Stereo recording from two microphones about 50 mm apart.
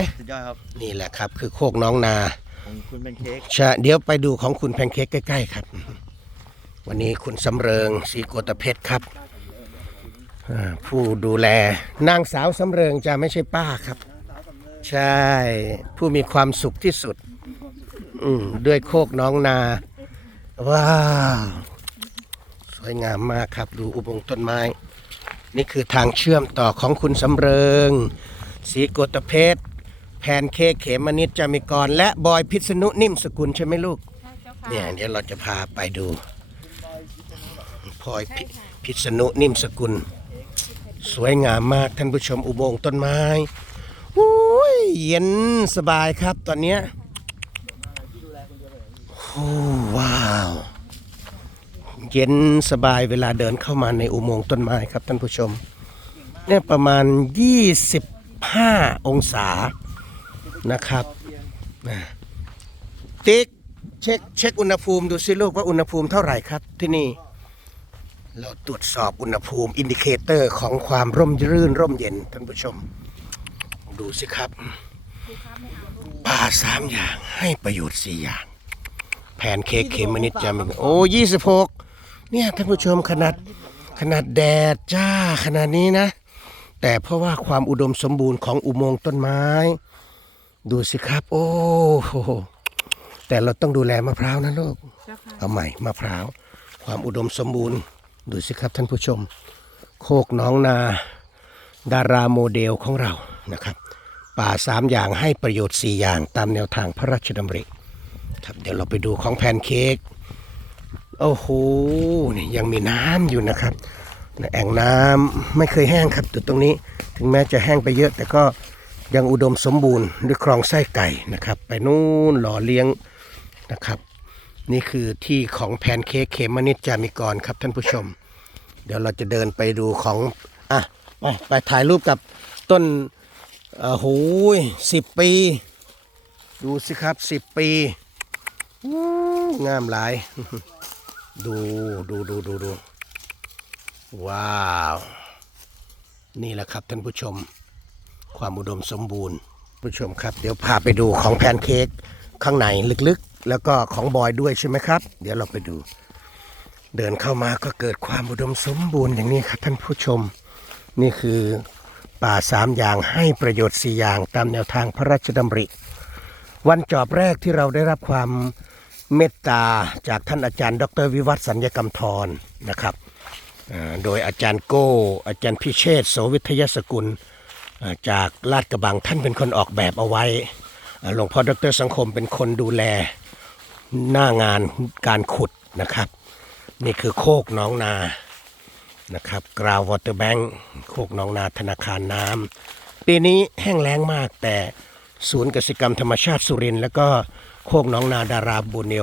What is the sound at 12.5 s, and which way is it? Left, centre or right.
Speech, left.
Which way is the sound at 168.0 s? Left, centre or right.
Right.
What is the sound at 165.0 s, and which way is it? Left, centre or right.
Speech, right.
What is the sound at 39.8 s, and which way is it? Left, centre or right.
Speech, left.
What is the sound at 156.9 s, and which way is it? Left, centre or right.
Speech, right.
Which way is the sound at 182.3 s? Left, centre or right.
Left.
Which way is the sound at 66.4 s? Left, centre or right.
Right.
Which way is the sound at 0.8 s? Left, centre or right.
Centre.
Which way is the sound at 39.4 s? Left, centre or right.
Left.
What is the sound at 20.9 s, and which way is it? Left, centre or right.
Speech, right.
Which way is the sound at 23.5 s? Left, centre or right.
Centre.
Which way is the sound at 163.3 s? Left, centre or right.
Right.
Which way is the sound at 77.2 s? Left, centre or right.
Centre.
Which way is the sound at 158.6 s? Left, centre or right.
Right.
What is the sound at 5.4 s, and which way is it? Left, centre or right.
Speech, centre.